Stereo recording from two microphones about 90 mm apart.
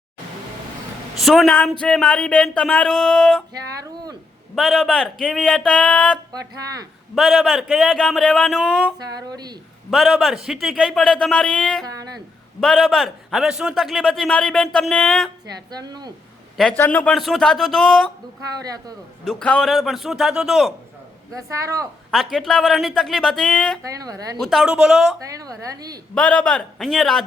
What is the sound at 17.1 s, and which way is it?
Speech, centre (ahead or behind).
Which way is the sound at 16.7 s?
20° left (ahead or behind).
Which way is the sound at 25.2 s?
40° right (ahead or behind).